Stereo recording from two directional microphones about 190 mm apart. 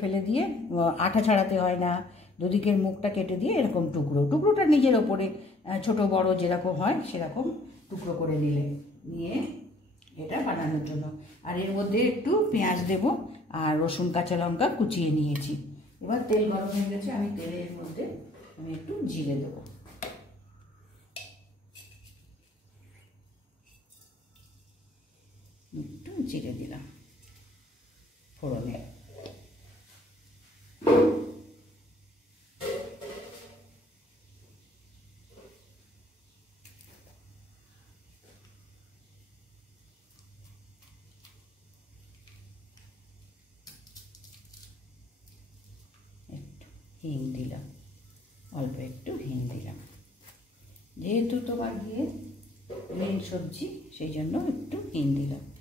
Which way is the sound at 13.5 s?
30° left (ahead or behind).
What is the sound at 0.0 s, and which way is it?
Speech, 30° left (ahead or behind).